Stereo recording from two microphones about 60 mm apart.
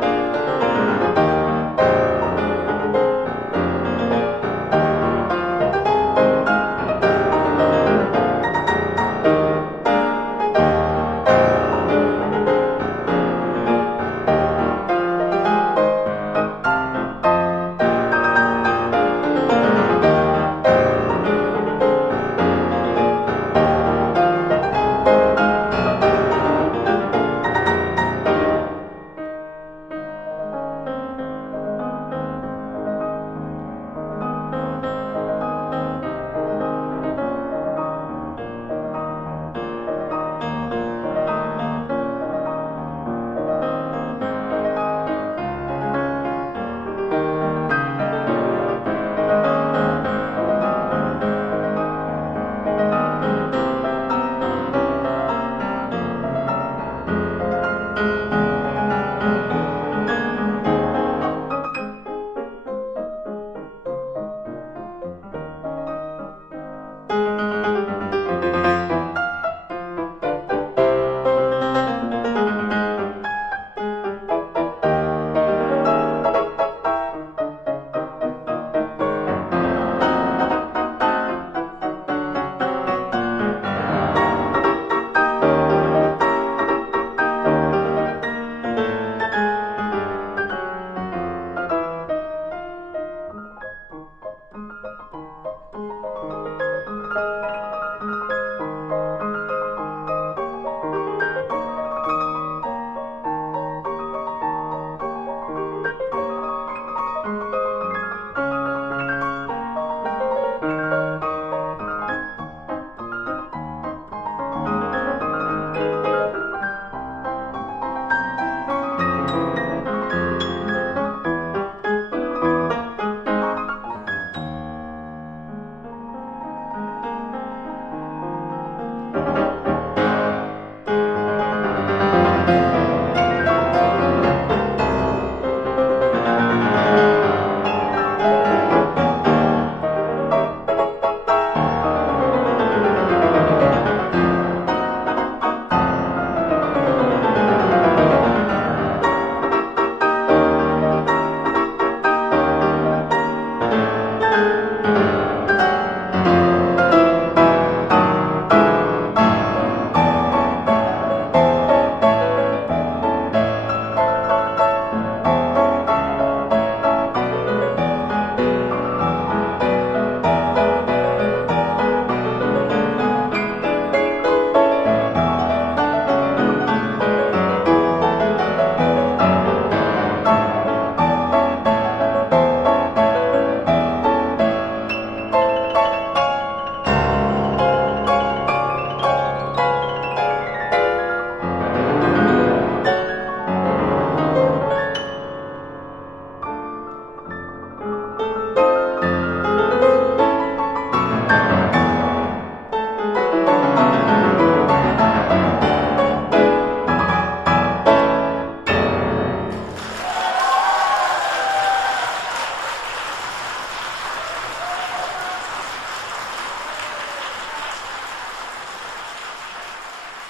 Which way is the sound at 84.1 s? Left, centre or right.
Centre.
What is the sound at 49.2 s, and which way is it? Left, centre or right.
Music, centre.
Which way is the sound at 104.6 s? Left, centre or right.
Centre.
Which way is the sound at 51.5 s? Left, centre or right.
Centre.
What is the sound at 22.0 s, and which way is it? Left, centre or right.
Music, right.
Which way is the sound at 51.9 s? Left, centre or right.
Centre.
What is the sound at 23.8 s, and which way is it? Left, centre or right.
Music, centre.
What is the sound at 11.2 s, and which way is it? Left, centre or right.
Music, right.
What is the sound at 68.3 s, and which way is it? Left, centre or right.
Music, right.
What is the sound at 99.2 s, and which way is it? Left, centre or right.
Music, centre.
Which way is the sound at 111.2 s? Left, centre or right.
Centre.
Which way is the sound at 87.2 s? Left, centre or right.
Centre.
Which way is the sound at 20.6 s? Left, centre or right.
Right.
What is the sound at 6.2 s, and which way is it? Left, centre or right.
Music, centre.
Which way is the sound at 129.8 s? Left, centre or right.
Right.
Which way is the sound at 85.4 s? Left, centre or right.
Centre.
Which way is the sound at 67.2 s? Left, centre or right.
Centre.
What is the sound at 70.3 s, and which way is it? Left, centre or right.
Music, centre.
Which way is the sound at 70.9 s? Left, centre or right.
Right.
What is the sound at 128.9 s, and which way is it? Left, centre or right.
Music, centre.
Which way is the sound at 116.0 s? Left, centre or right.
Centre.